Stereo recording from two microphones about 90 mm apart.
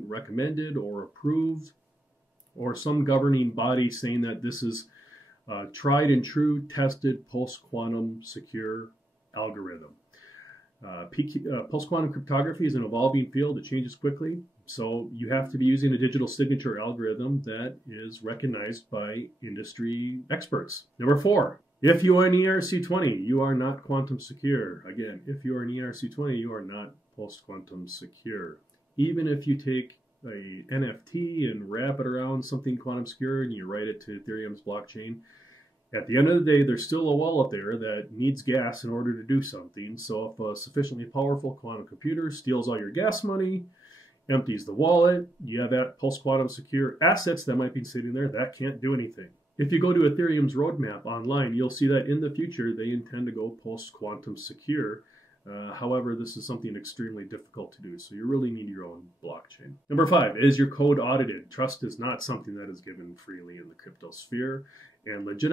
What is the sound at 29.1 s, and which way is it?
Speech, 45° left (ahead or behind).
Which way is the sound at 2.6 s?
55° left (ahead or behind).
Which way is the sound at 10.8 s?
50° left (ahead or behind).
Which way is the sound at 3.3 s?
45° left (ahead or behind).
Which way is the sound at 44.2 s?
45° left (ahead or behind).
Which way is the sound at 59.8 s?
55° left (ahead or behind).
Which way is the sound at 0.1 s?
45° left (ahead or behind).